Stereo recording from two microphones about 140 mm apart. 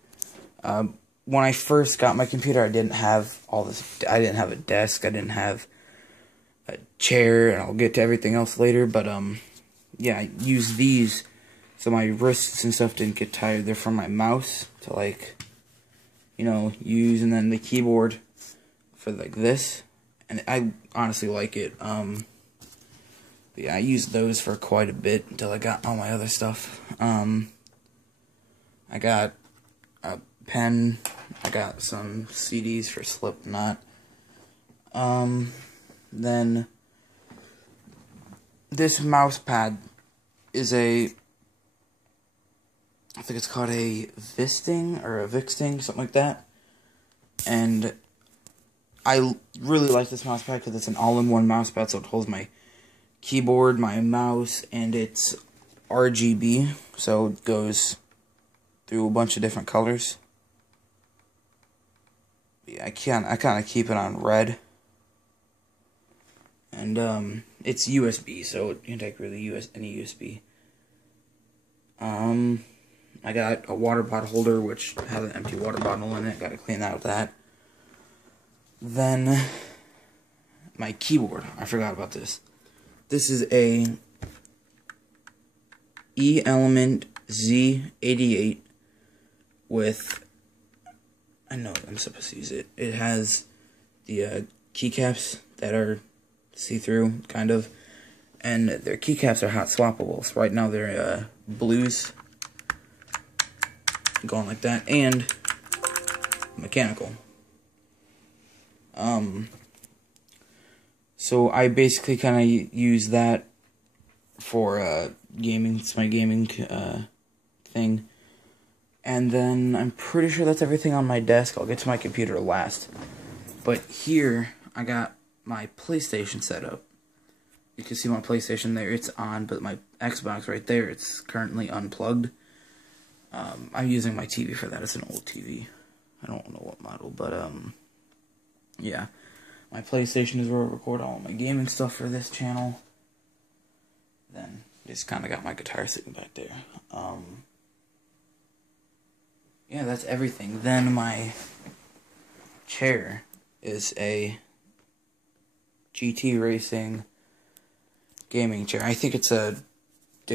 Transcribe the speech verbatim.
Um, when I first got my computer, I didn't have all this. I didn't have a desk. I didn't have a chair, and I'll get to everything else later. But um, yeah, I use these so my wrists and stuff didn't get tired. They're from my mouse to like, you know, use, and then the keyboard for like this. And I honestly like it. Um, yeah, I used those for quite a bit until I got all my other stuff. Um, I got a pen. I got some C Ds for Slipknot. Um, then this mouse pad is a, I think it's called a Visting or a Vixting, something like that. And I really like this mouse pad because it's an all-in-one mouse pad, so it holds my keyboard, my mouse, and it's R G B, so it goes through a bunch of different colors. Yeah, I can't. I kind of keep it on red, and um, it's U S B, so it can take really U S any U S B. Um, I got a water bottle holder, which has an empty water bottle in it. Got to clean that with that. Then my keyboard. I forgot about this. This is a E-Element Z eighty-eight with, I know I'm supposed to use it. It has the uh, keycaps that are see-through, kind of, and their keycaps are hot swappable. So right now they're uh, blues, going like that, and mechanical. Um. So I basically kind of use that for uh, gaming. It's my gaming uh, thing. And then I'm pretty sure that's everything on my desk. I'll get to my computer last. But here I got my PlayStation set up. You can see my PlayStation there. It's on, but my Xbox right there, it's currently unplugged. Um, I'm using my T V for that. It's an old T V. I don't know what model, but um, yeah. My PlayStation is where I record all my gaming stuff for this channel. Then, just kind of got my guitar sitting back there. Um, yeah, that's everything. Then my chair is a G T Racing gaming chair. I think it's a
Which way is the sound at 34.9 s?
40° left (ahead or behind).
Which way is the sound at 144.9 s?
Centre (ahead or behind).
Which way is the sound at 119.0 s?
10° left (ahead or behind).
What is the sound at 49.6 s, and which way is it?
Speech, 35° left (ahead or behind).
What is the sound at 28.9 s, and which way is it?
Speech, 60° right (ahead or behind).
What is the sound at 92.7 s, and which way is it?
Speech, 10° left (ahead or behind).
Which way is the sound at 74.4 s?
5° left (ahead or behind).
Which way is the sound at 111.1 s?
5° right (ahead or behind).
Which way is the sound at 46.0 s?
35° left (ahead or behind).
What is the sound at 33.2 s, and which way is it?
Speech, 25° left (ahead or behind).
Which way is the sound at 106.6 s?
5° right (ahead or behind).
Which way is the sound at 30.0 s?
25° right (ahead or behind).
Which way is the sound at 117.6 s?
40° left (ahead or behind).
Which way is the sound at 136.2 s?
40° left (ahead or behind).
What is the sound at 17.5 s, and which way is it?
Speech, 5° left (ahead or behind).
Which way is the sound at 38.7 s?
15° left (ahead or behind).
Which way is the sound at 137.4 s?
35° left (ahead or behind).